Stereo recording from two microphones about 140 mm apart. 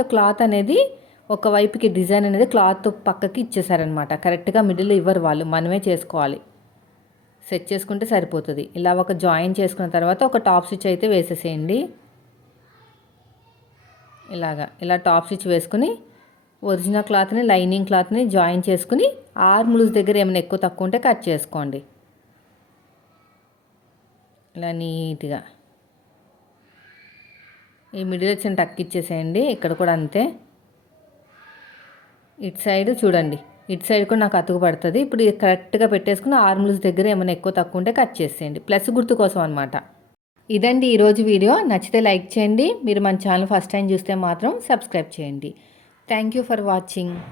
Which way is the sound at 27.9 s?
50° left (ahead or behind).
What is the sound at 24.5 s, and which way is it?
A woman's voice, 45° left (ahead or behind).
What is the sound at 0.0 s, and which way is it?
A woman's voice, 45° left (ahead or behind).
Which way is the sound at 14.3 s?
45° left (ahead or behind).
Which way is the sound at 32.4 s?
45° left (ahead or behind).